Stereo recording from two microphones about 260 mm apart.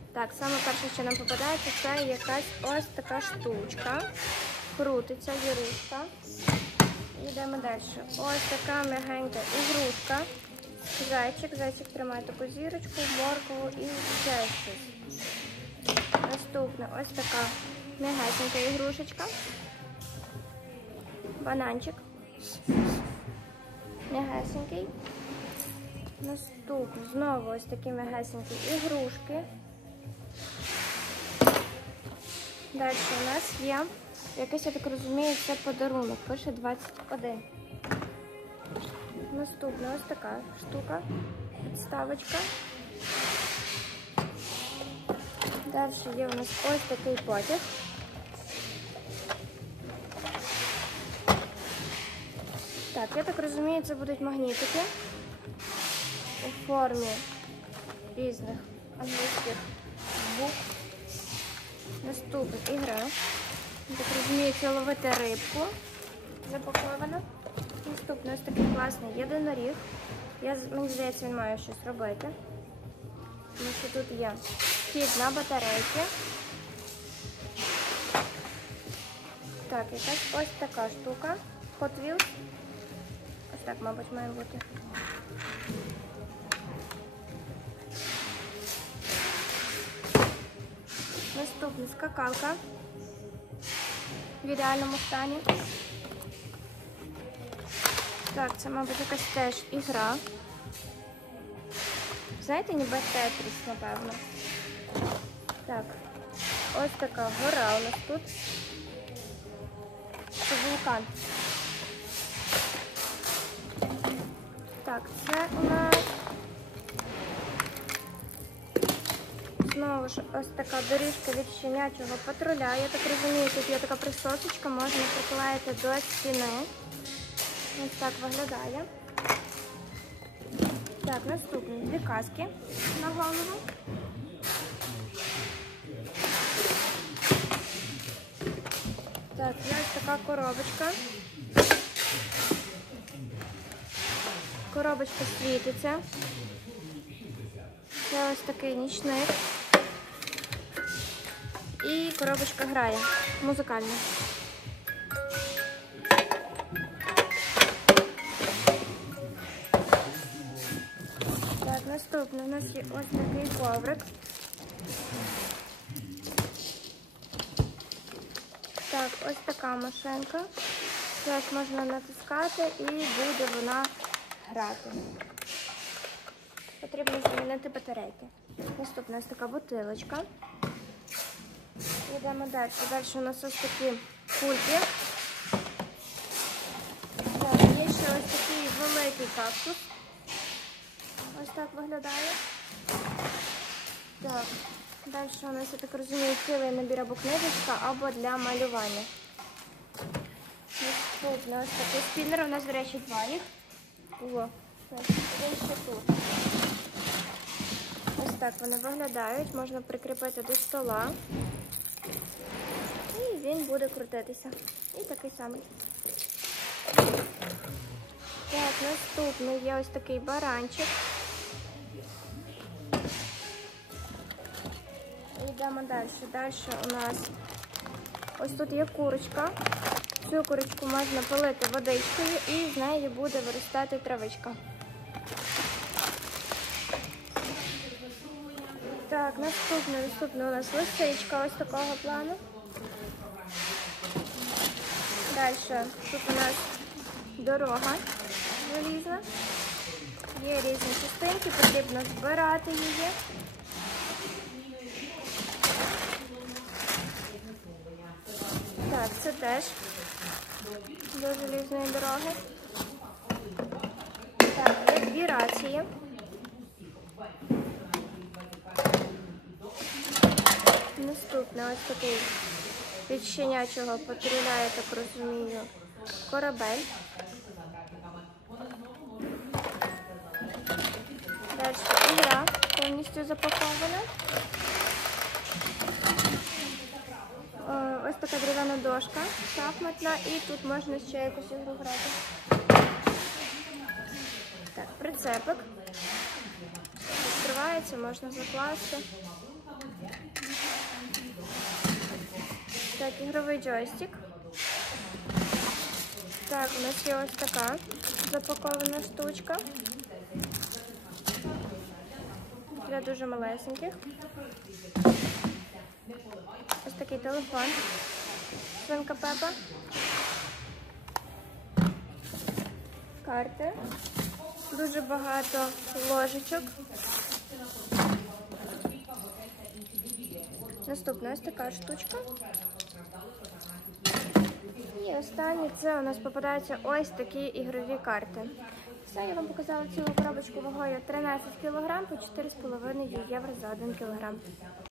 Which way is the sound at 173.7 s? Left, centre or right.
Centre.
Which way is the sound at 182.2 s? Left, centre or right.
Centre.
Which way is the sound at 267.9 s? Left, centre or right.
Centre.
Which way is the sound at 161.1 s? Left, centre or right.
Centre.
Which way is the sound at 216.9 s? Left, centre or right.
Centre.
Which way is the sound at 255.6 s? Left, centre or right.
Centre.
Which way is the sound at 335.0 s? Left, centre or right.
Centre.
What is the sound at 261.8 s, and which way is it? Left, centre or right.
A woman's voice, centre.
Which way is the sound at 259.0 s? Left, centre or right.
Centre.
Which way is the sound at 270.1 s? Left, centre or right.
Centre.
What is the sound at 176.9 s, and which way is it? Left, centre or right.
Speech, centre.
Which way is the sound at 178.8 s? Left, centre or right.
Centre.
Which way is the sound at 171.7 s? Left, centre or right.
Centre.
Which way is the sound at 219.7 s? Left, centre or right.
Centre.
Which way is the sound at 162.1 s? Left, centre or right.
Centre.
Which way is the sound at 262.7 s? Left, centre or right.
Centre.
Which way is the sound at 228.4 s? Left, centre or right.
Centre.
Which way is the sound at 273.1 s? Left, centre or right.
Centre.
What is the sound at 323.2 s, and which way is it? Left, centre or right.
A woman's voice, centre.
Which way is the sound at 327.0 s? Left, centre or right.
Centre.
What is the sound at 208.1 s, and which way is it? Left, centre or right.
Speech, centre.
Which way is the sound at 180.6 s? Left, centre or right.
Centre.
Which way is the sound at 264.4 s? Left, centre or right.
Centre.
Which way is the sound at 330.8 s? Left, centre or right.
Centre.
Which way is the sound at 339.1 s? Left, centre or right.
Centre.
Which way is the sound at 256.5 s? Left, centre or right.
Centre.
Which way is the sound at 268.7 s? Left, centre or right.
Centre.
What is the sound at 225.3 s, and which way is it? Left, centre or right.
Speech, centre.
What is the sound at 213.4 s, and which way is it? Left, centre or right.
Speech, centre.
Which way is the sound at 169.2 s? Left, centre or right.
Centre.